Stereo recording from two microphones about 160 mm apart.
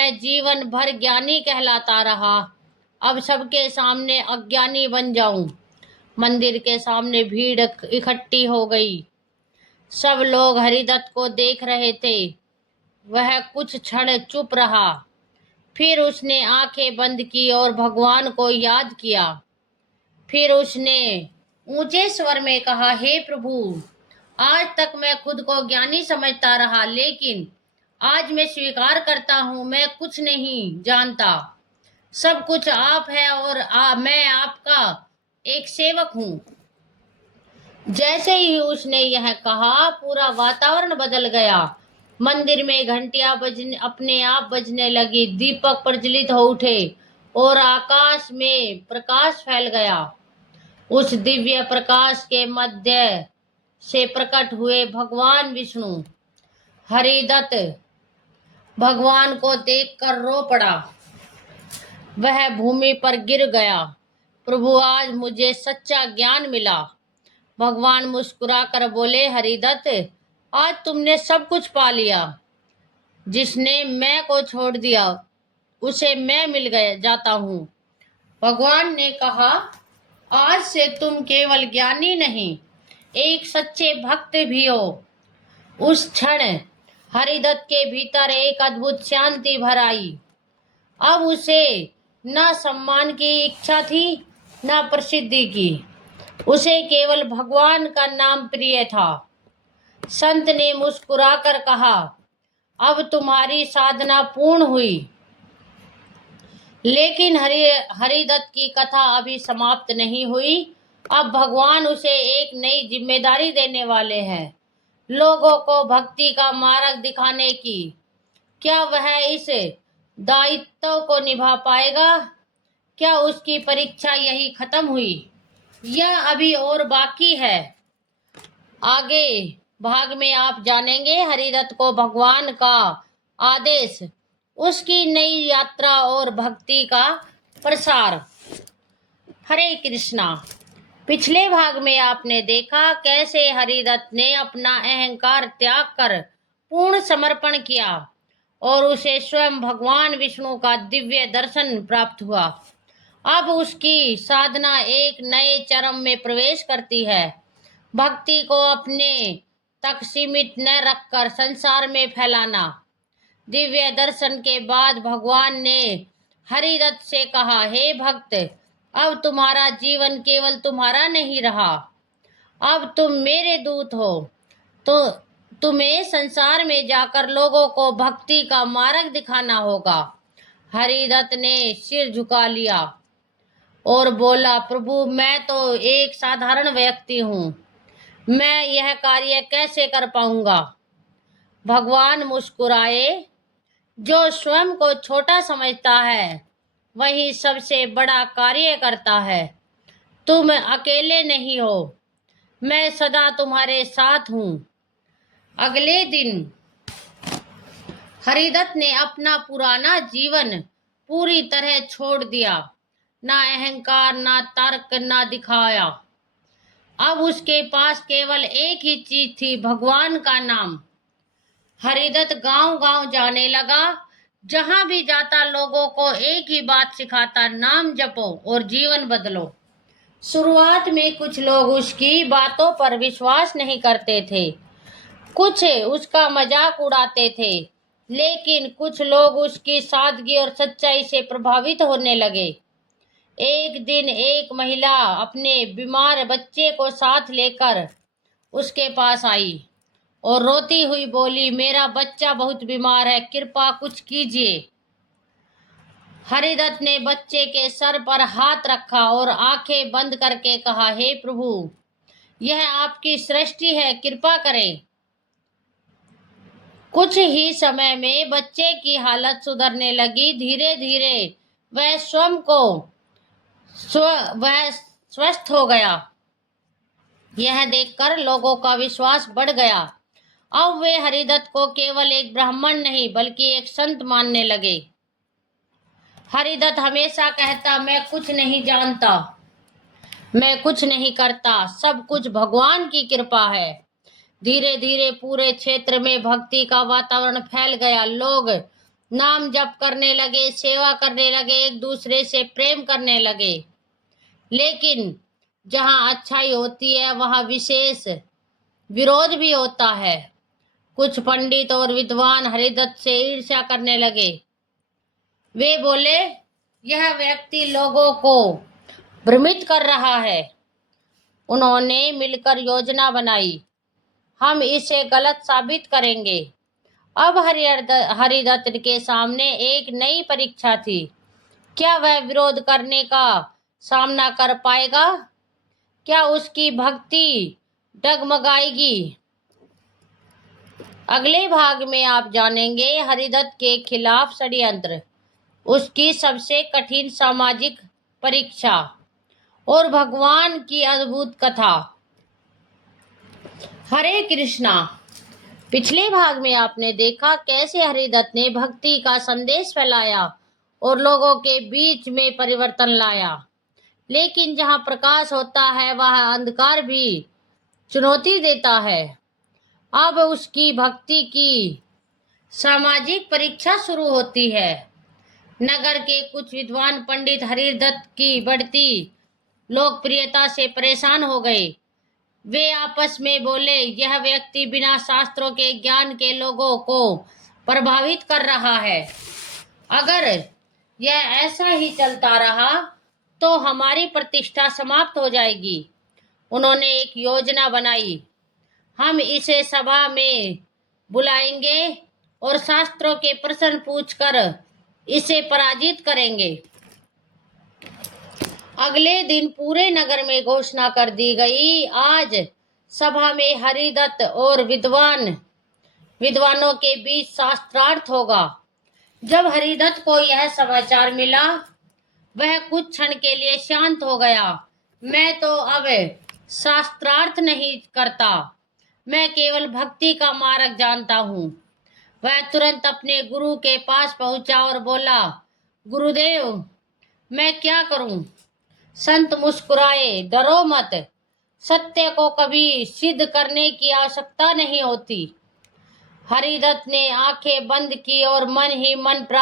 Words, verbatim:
मैं जीवन भर ज्ञानी कहलाता रहा, अब सबके सामने अज्ञानी बन जाऊं। मंदिर के सामने भीड़ इकट्ठी हो गई। सब लोग हरिदत्त को देख रहे थे। वह कुछ क्षण चुप रहा, फिर उसने आंखें बंद की और भगवान को याद किया। फिर उसने ऊंचे स्वर में कहा, हे प्रभु, आज तक मैं खुद को ज्ञानी समझता रहा, लेकिन आज मैं स्वीकार करता हूँ मैं कुछ नहीं जानता। सब कुछ आप है और आ, मैं आपका एक सेवक हूँ। जैसे ही उसने यह कहा, पूरा वातावरण बदल गया। मंदिर में घंटियां बजने अपने आप बजने लगी, दीपक प्रज्वलित हो उठे और आकाश में प्रकाश फैल गया। उस दिव्य प्रकाश के मध्य से प्रकट हुए भगवान विष्णु। हरिदत्त भगवान को देखकर रो पड़ा। वह भूमि पर गिर गया। प्रभु, आज मुझे सच्चा ज्ञान मिला। भगवान मुस्कुराकर बोले, हरिदत्त, आज तुमने सब कुछ पा लिया। जिसने मैं को छोड़ दिया उसे मैं मिल गया जाता हूँ। भगवान ने कहा, आज से तुम केवल ज्ञानी नहीं, एक सच्चे भक्त भी हो। उस क्षण हरिदत्त के भीतर एक अद्भुत शांति भर आई। अब उसे न सम्मान की इच्छा थी, न प्रसिद्धि की। उसे केवल भगवान का नाम प्रिय था। संत ने मुस्कुराकर कहा, अब तुम्हारी साधना पूर्ण हुई। लेकिन हरि हरिदत्त की कथा अभी समाप्त नहीं हुई। अब भगवान उसे एक नई जिम्मेदारी देने वाले हैं, लोगों को भक्ति का मार्ग दिखाने की। क्या वह इस दायित्व को निभा पाएगा? क्या उसकी परीक्षा यही खत्म हुई या अभी और बाकी है? आगे भाग में आप जानेंगे हरिदत्त को भगवान का आदेश, उसकी नई यात्रा और भक्ति का प्रसार। हरे कृष्णा। पिछले भाग में आपने देखा कैसे हरिदत्त ने अपना अहंकार त्याग कर पूर्ण समर्पण किया और उसे स्वयं भगवान विष्णु का दिव्य दर्शन प्राप्त हुआ। अब उसकी साधना एक नए चरम में प्रवेश करती है। भक्ति को अपने तक सीमित न रखकर संसार में फैलाना। दिव्य दर्शन के बाद भगवान ने हरिदत्त से कहा, हे भक्त, अब तुम्हारा जीवन केवल तुम्हारा नहीं रहा, अब तुम मेरे दूत हो। तो तुम्हें संसार में जाकर लोगों को भक्ति का मार्ग दिखाना होगा। हरिदत्त ने सिर झुका लिया और बोला, प्रभु, मैं तो एक साधारण व्यक्ति हूँ, मैं यह कार्य कैसे कर पाऊंगा? भगवान मुस्कुराए। जो स्वयं को छोटा समझता है वही सबसे बड़ा कार्य करता है। तुम अकेले नहीं हो, मैं सदा तुम्हारे साथ हूँ। अगले दिन हरिदत्त ने अपना पुराना जीवन पूरी तरह छोड़ दिया। ना अहंकार, ना तर्क, ना दिखाया। अब उसके पास केवल एक ही चीज थी, भगवान का नाम। हरिदत्त गांव गांव जाने लगा। जहां भी जाता लोगों को एक ही बात सिखाता, नाम जपो और जीवन बदलो। शुरुआत में कुछ लोग उसकी बातों पर विश्वास नहीं करते थे, कुछ उसका मजाक उड़ाते थे, लेकिन कुछ लोग उसकी सादगी और सच्चाई से प्रभावित होने लगे। एक दिन एक महिला अपने बीमार बच्चे को साथ लेकर उसके पास आई और रोती हुई बोली, मेरा बच्चा बहुत बीमार है, कृपा कुछ कीजिए। हरिदत्त ने बच्चे के सर पर हाथ रखा और आंखें बंद करके कहा, हे प्रभु, यह आपकी सृष्टि है, कृपा करें। कुछ ही समय में बच्चे की हालत सुधरने लगी। धीरे धीरे वह स्वयं को स्व वह स्वस्थ हो गया। यह देखकर लोगों का विश्वास बढ़ गया। अब वे हरिदत्त को केवल एक ब्राह्मण नहीं बल्कि एक संत मानने लगे। हरिदत्त हमेशा कहता, मैं कुछ नहीं जानता, मैं कुछ नहीं करता, सब कुछ भगवान की कृपा है। धीरे धीरे पूरे क्षेत्र में भक्ति का वातावरण फैल गया। लोग नाम जप करने लगे, सेवा करने लगे, एक दूसरे से प्रेम करने लगे। लेकिन जहाँ अच्छाई होती है वहाँ विशेष विरोध भी होता है। कुछ पंडित और विद्वान हरिदत्त से ईर्ष्या करने लगे। वे बोले, यह व्यक्ति लोगों को भ्रमित कर रहा है। उन्होंने मिलकर योजना बनाई, हम इसे गलत साबित करेंगे। अब हरिदत्त के सामने एक नई परीक्षा थी। क्या वह विरोध करने का सामना कर पाएगा? क्या उसकी भक्ति डगमगाएगी? अगले भाग में आप जानेंगे हरिदत्त के खिलाफ षड्यंत्र, उसकी सबसे कठिन सामाजिक परीक्षा और भगवान की अद्भुत कथा। हरे कृष्णा। पिछले भाग में आपने देखा कैसे हरिदत्त ने भक्ति का संदेश फैलाया और लोगों के बीच में परिवर्तन लाया। लेकिन जहाँ प्रकाश होता है वहाँ अंधकार भी चुनौती देता है। अब उसकी भक्ति की सामाजिक परीक्षा शुरू होती है। नगर के कुछ विद्वान पंडित हरिदत्त की बढ़ती लोकप्रियता से परेशान हो गए। वे आपस में बोले, यह व्यक्ति बिना शास्त्रों के ज्ञान के लोगों को प्रभावित कर रहा है। अगर यह ऐसा ही चलता रहा तो हमारी प्रतिष्ठा समाप्त हो जाएगी। उन्होंने एक योजना बनाई, हम इसे सभा में बुलाएंगे और शास्त्रों के प्रश्न पूछकर इसे पराजित करेंगे। अगले दिन पूरे नगर में घोषणा कर दी गई, आज सभा में हरिदत्त और विद्वान विद्वानों के बीच शास्त्रार्थ होगा। जब हरिदत्त को यह समाचार मिला वह कुछ क्षण के लिए शांत हो गया। मैं तो अब शास्त्रार्थ नहीं करता, मैं केवल भक्ति का मार्ग जानता हूँ। वह तुरंत अपने गुरु के पास पहुंचा और बोला, गुरुदेव, मैं क्या करूं? संत मुस्कुराए, डरो मत, सत्य को कभी सिद्ध करने की आवश्यकता नहीं होती। हरिदत्त ने आंखें बंद की और मन ही मन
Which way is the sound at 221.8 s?
55° right (ahead or behind).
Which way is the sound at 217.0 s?
45° right (ahead or behind).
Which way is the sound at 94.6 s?
45° right (ahead or behind).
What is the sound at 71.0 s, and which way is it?
A woman's voice, 35° right (ahead or behind).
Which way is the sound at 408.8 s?
40° right (ahead or behind).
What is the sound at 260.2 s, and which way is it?
A woman's voice, 45° right (ahead or behind).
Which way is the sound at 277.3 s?
40° right (ahead or behind).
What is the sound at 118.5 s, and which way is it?
A woman's voice, 40° right (ahead or behind).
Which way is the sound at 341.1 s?
30° right (ahead or behind).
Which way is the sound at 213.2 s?
50° right (ahead or behind).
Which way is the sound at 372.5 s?
50° right (ahead or behind).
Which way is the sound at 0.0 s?
40° right (ahead or behind).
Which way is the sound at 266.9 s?
40° right (ahead or behind).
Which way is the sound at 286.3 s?
40° right (ahead or behind).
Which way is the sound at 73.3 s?
40° right (ahead or behind).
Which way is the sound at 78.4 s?
55° right (ahead or behind).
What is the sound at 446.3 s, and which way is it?
A woman's voice, 40° right (ahead or behind).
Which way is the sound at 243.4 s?
45° right (ahead or behind).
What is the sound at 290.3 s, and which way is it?
Speech, 25° right (ahead or behind).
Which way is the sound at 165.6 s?
40° right (ahead or behind).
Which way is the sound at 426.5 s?
45° right (ahead or behind).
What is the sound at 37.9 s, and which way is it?
A woman's voice, 50° right (ahead or behind).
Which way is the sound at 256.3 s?
40° right (ahead or behind).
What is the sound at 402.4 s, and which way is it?
A woman's voice, 45° right (ahead or behind).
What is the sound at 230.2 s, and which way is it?
A woman's voice, 70° right (ahead or behind).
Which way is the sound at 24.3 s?
55° right (ahead or behind).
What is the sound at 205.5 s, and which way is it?
A woman's voice, 50° right (ahead or behind).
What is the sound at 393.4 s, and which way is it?
A woman's voice, 35° right (ahead or behind).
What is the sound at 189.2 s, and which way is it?
A woman's voice, 40° right (ahead or behind).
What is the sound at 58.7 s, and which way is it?
Speech, 50° right (ahead or behind).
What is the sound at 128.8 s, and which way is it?
A woman's voice, 35° right (ahead or behind).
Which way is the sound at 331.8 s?
30° right (ahead or behind).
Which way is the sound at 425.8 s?
60° right (ahead or behind).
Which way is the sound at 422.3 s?
45° right (ahead or behind).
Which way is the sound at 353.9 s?
50° right (ahead or behind).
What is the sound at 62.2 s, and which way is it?
Speech, 40° right (ahead or behind).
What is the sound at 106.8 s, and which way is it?
A woman's voice, 45° right (ahead or behind).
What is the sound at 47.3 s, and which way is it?
Speech, 45° right (ahead or behind).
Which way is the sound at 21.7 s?
55° right (ahead or behind).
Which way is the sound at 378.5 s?
45° right (ahead or behind).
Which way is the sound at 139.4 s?
45° right (ahead or behind).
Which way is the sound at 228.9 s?
50° right (ahead or behind).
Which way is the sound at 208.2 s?
60° right (ahead or behind).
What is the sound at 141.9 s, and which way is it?
A woman's voice, 40° right (ahead or behind).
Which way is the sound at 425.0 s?
65° right (ahead or behind).